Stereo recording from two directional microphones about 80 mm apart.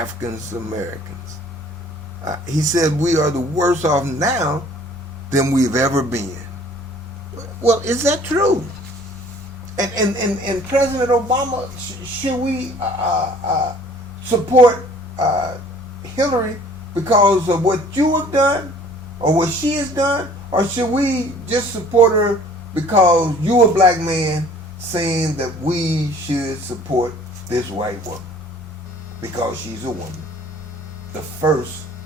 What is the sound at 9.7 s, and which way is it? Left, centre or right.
A woman's voice, right.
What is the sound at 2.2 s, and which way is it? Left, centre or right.
A man's voice, right.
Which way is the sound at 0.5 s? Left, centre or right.
Right.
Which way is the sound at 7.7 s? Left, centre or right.
Right.